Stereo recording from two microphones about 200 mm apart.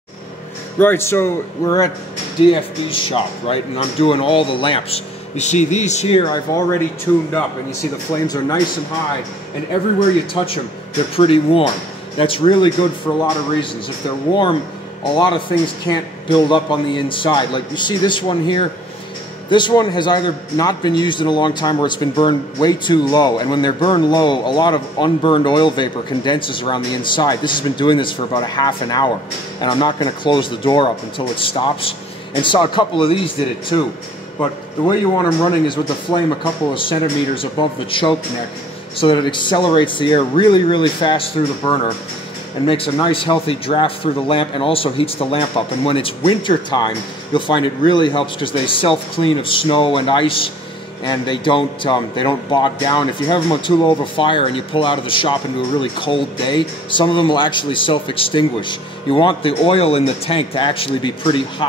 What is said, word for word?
Right, so we're at D F B's shop, right, and I'm doing all the lamps. You see, these here I've already tuned up, and you see the flames are nice and high, and everywhere you touch them, they're pretty warm. That's really good for a lot of reasons. If they're warm, a lot of things can't build up on the inside. Like you see this one here, this one has either not been used in a long time or it's been burned way too low, and when they're burned low, a lot of unburned oil vapor condenses around the inside. This has been doing this for about a half an hour, and I'm not going to close the door up until it stops. And so a couple of these did it too. But the way you want them running is with the flame a couple of centimeters above the choke neck so that it accelerates the air really, really fast through the burner and makes a nice healthy draft through the lamp and also heats the lamp up. And when it's winter time, you'll find it really helps because they self-clean of snow and ice, and they don't um, they don't bog down. If you have them on too low of a fire and you pull out of the shop into a really cold day, some of them will actually self-extinguish. You want the oil in the tank to actually be pretty hot.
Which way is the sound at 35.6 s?
25° left (ahead or behind).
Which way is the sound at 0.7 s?
10° left (ahead or behind).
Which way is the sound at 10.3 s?
25° left (ahead or behind).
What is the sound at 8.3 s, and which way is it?
Speech, 20° left (ahead or behind).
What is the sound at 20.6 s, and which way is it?
Speech, 20° left (ahead or behind).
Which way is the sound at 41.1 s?
25° left (ahead or behind).